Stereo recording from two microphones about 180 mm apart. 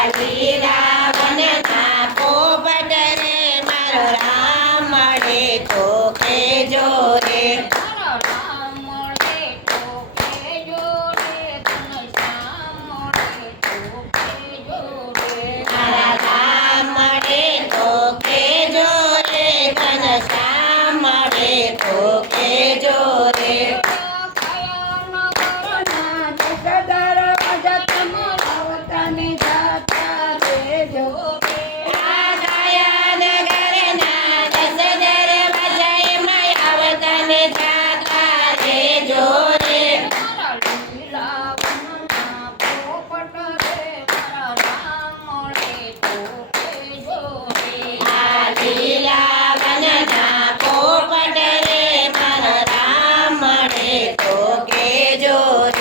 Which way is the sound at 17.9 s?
30° right (ahead or behind).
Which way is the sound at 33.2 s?
35° right (ahead or behind).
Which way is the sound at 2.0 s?
35° right (ahead or behind).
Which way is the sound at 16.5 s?
35° right (ahead or behind).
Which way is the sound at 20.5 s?
35° right (ahead or behind).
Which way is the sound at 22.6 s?
35° right (ahead or behind).